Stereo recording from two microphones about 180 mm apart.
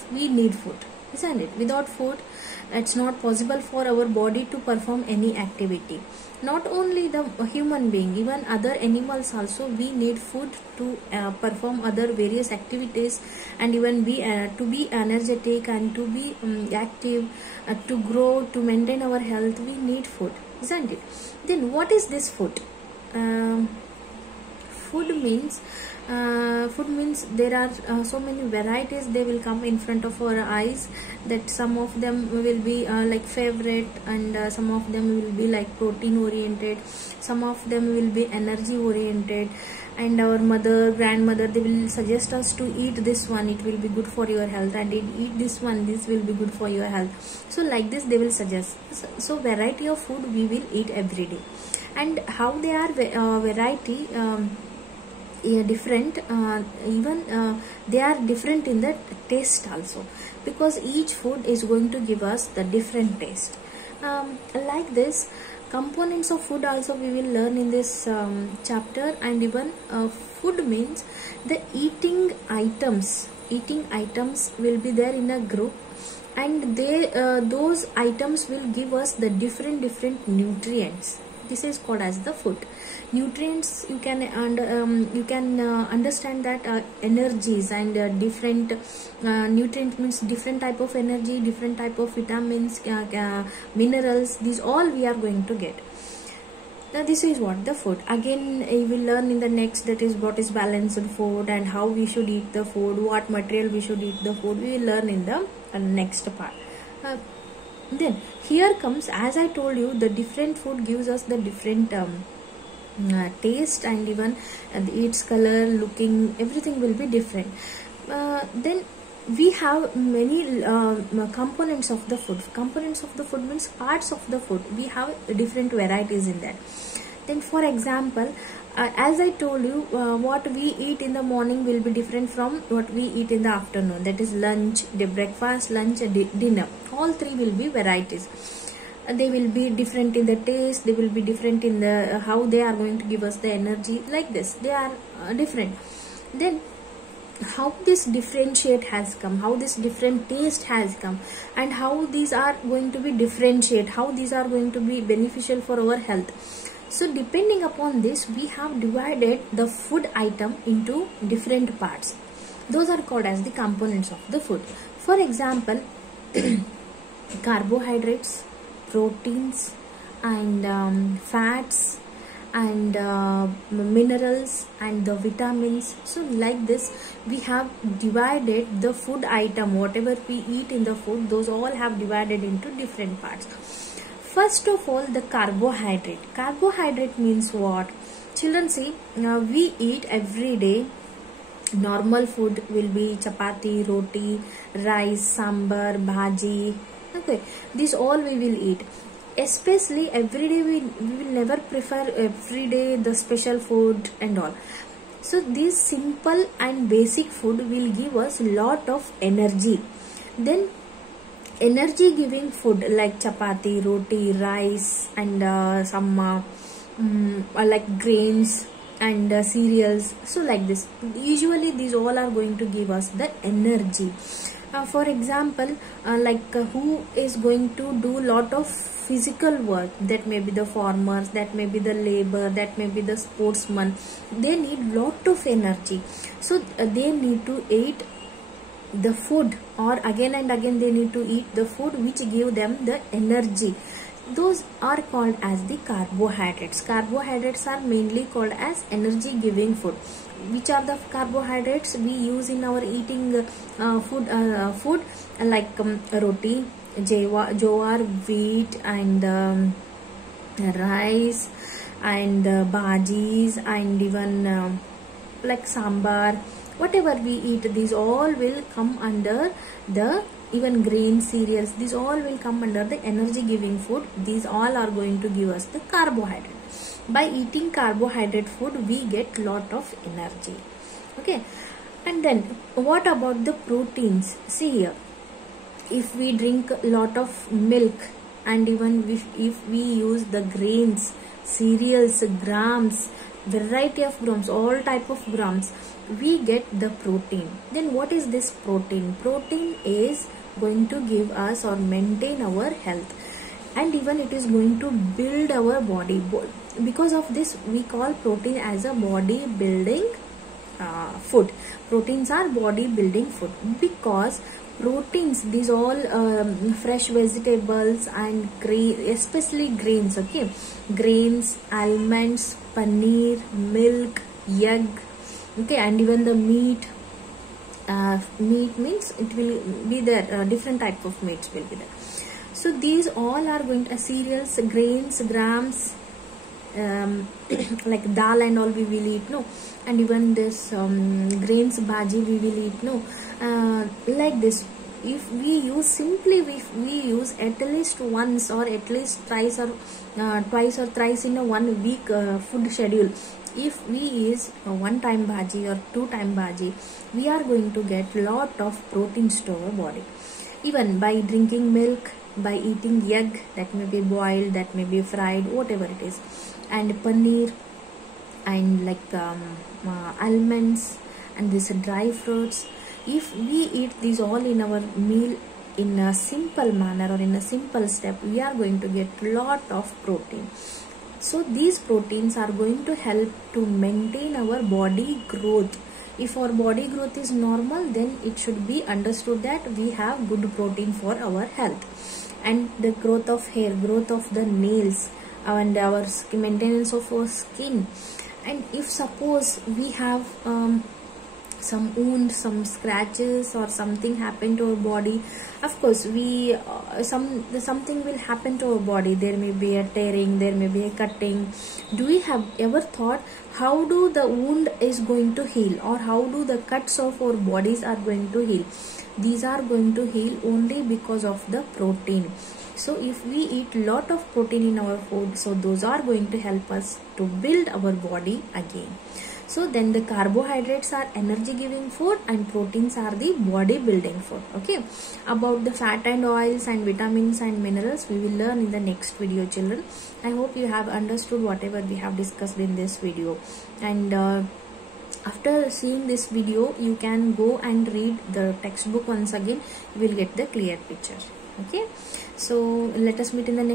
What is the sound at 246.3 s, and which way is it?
A woman's voice, 10° left (ahead or behind).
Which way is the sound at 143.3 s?
15° left (ahead or behind).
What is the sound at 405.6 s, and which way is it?
Speech, 15° left (ahead or behind).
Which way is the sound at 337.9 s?
15° left (ahead or behind).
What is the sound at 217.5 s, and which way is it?
A woman's voice, 15° left (ahead or behind).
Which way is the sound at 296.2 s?
15° left (ahead or behind).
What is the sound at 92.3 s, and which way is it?
A woman's voice, 15° left (ahead or behind).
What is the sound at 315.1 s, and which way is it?
A woman's voice, 15° left (ahead or behind).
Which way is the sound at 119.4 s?
15° left (ahead or behind).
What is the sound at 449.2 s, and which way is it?
A woman's voice, 15° left (ahead or behind).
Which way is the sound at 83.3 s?
15° left (ahead or behind).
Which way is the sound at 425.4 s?
15° left (ahead or behind).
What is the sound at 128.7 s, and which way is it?
Speech, 15° left (ahead or behind).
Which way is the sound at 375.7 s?
15° left (ahead or behind).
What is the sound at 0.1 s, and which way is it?
Speech, 15° left (ahead or behind).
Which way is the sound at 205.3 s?
15° left (ahead or behind).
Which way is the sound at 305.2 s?
15° left (ahead or behind).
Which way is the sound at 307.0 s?
15° left (ahead or behind).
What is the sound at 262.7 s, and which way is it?
A woman's voice, 15° left (ahead or behind).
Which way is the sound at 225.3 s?
15° left (ahead or behind).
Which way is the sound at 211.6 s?
15° left (ahead or behind).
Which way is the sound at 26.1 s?
15° left (ahead or behind).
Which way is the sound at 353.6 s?
15° left (ahead or behind).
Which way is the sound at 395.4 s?
15° left (ahead or behind).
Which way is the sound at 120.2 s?
15° left (ahead or behind).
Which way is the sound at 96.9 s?
15° left (ahead or behind).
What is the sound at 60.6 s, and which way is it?
A woman's voice, 15° left (ahead or behind).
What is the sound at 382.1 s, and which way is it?
Speech, 15° left (ahead or behind).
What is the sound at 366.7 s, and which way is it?
Speech, 15° left (ahead or behind).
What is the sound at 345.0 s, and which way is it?
A woman's voice, 15° left (ahead or behind).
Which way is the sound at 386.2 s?
15° left (ahead or behind).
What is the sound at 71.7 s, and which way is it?
A woman's voice, 15° left (ahead or behind).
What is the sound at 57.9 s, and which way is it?
A woman's voice, 15° left (ahead or behind).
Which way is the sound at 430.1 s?
15° left (ahead or behind).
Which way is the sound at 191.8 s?
15° left (ahead or behind).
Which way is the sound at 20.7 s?
15° left (ahead or behind).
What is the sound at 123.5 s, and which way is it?
Speech, 15° left (ahead or behind).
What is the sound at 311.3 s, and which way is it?
A woman's voice, 10° left (ahead or behind).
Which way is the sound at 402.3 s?
15° left (ahead or behind).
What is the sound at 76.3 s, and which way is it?
A woman's voice, 15° left (ahead or behind).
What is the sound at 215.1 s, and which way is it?
A woman's voice, 15° left (ahead or behind).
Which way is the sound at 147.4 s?
15° left (ahead or behind).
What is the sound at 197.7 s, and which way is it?
A woman's voice, 15° left (ahead or behind).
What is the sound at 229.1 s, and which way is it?
A woman's voice, 15° left (ahead or behind).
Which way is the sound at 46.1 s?
15° left (ahead or behind).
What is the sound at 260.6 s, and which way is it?
A woman's voice, 15° left (ahead or behind).